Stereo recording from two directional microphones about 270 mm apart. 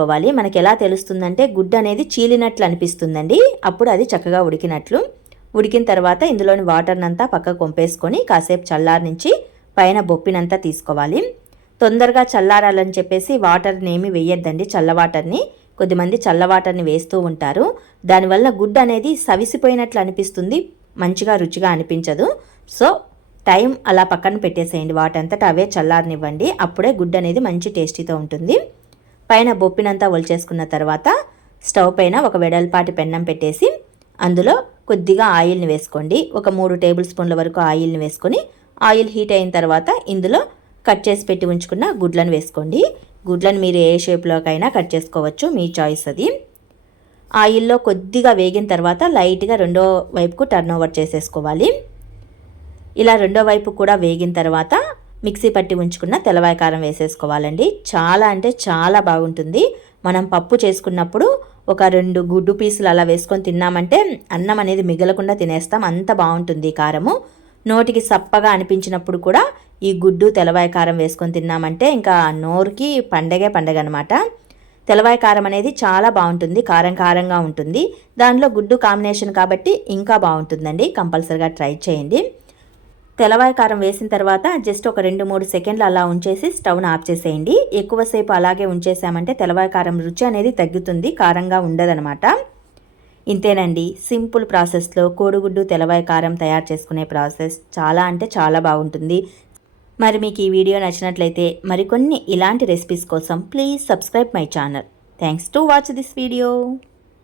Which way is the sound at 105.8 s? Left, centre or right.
Centre.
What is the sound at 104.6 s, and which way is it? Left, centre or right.
Speech, right.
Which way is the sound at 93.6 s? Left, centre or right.
Centre.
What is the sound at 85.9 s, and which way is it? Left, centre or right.
A woman's voice, centre.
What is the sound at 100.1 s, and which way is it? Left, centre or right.
A woman's voice, centre.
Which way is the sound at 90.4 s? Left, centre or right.
Right.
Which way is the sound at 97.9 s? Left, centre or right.
Centre.